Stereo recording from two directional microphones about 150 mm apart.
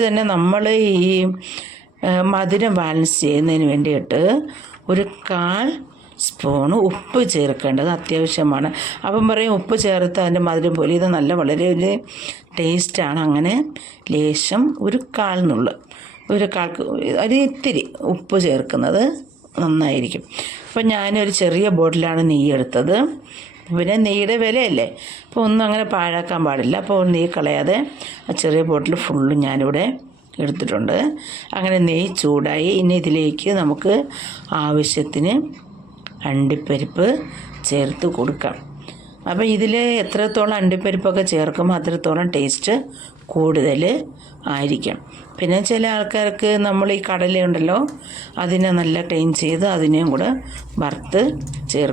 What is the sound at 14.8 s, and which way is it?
Speech, 35° right (ahead or behind).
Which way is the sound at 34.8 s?
10° right (ahead or behind).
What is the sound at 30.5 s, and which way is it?
Speech, 15° right (ahead or behind).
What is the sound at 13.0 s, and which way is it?
Speech, 25° right (ahead or behind).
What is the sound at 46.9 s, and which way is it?
Speech, 25° right (ahead or behind).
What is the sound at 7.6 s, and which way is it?
Speech, 30° right (ahead or behind).